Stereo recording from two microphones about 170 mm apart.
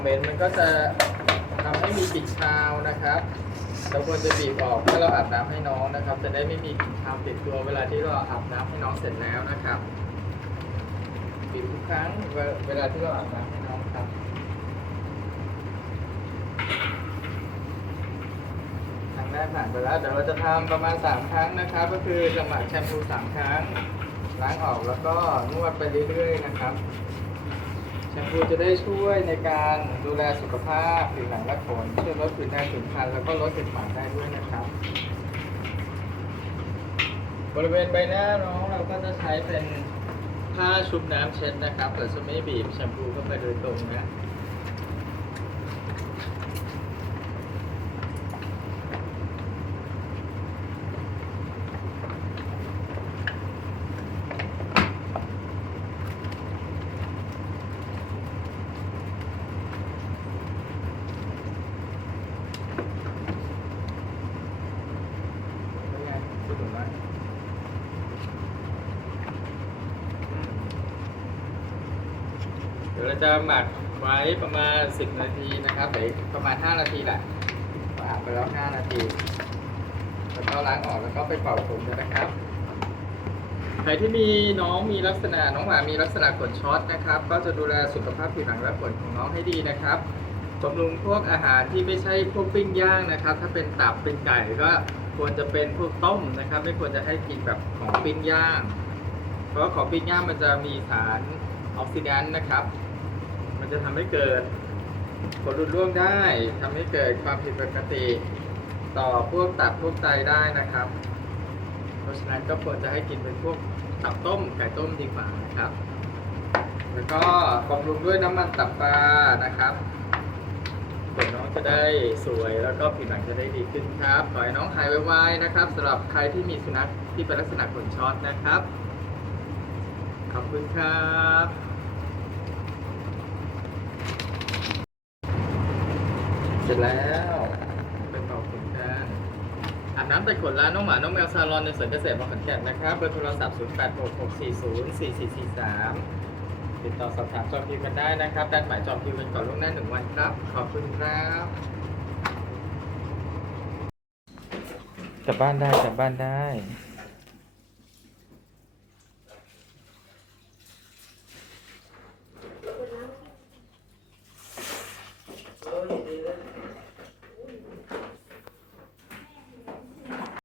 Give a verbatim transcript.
เม็ดมันก็จะทำให้มีกลิ่นคาวนะครับเราควรจะบีบออกเมื่อเราอาบน้ำให้น้องนะครับจะได้ไม่มีกลิ่นคาวติดตัวเวลาที่เราอาบน้ำให้น้องเสร็จแล้วนะครับบีบทุกครั้งเวลาที่เราอาบน้ำให้น้องครับครั้งแรกผ่านไปแล้วเดี๋ยวเราจะทำประมาณสามครั้งนะครับก็คือจังหวะแชมพูสามครั้งล้างออกแล้วก็นวดไปเรื่อยๆนะครับแชมพูจะได้ช่วยในการดูแลสุขภาพผิวหนังและขนช่วยลดผื่นแดงผื่นคันแล้วก็ลดเห็บหมัดได้ด้วยนะครับบริเวณใบหน้าน้องเราก็จะใช้เป็นผ้าชุบน้ำเช็ดนะครับแต่จะไม่บีบแชมพูเข้าไปโดยตรงนะเดี๋ยวเราจะหมักไว้ประมาณสิบนาทีนะครับเดี๋ยวประมาณห้านาทีแหละอาบไปแล้วห้านาทีแล้วก็ล้างออกแล้วก็ไปเป่าผมเลยนะครับใครที่มีน้องมีลักษณะน้องหมามีลักษณะขนช็อตนะครับก็จะดูแลสุขภาพผิวหนังและขนของน้องให้ดีนะครับบำรุงพวกอาหารที่ไม่ใช่พวกปิ้งย่างนะครับถ้าเป็นตับเป็นไก่ก็ควรจะเป็นพวกต้มนะครับไม่ควรจะให้กินแบบของปิ้งย่างเพราะของปิ้งย่างมันจะมีสารออกซิแดนต์นะครับมันจะทำให้เกิดผลรุนร่วงได้ทำให้เกิดความผิดปกติต่อพวกตับพวกไตได้นะครับเพราะฉะนั้นก็ควรจะให้กินเป็นพวกตับต้มไก่ต้มดีกว่านะครับแล้วก็บำรุงด้วยน้ำมันตับปลานะครับขนน้องจะได้สวยแล้วก็ผิวหนังจะได้ดีขึ้นครับขอให้น้องหายไวๆนะครับสำหรับใครที่มีสุนัขที่เป็นลักษณะขนช็อตนะครับขอบคุณครับเสร็จแล้วเป็นขอบคุณกันอาบน้ำแต่ขนร้านน้องหมาน้องแมวซาลอนในสวนเกษตรบางขอนแก่นนะครับเบอร์โทรศัพท์ศูนย์ แปด หก หก สี่ ศูนย์ สี่ สี่ สี่ สามติดต่อสอบถามจองคิวกันได้นะครับการหมายจองคิวกันก่อนล่วงหน้าหนึ่งวันครับขอบคุณครับกลับบ้านได้กลับบ้านได้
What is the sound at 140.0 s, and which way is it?
Speech, 30° right (ahead or behind).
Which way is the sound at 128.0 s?
35° right (ahead or behind).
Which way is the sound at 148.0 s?
35° right (ahead or behind).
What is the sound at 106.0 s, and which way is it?
Speech, 30° right (ahead or behind).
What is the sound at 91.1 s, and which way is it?
Speech, 35° right (ahead or behind).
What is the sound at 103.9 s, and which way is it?
Speech, 30° right (ahead or behind).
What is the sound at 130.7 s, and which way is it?
Speech, 30° right (ahead or behind).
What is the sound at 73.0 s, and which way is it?
Speech, 35° right (ahead or behind).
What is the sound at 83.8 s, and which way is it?
Speech, 30° right (ahead or behind).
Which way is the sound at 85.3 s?
35° right (ahead or behind).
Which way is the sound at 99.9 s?
30° right (ahead or behind).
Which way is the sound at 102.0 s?
30° right (ahead or behind).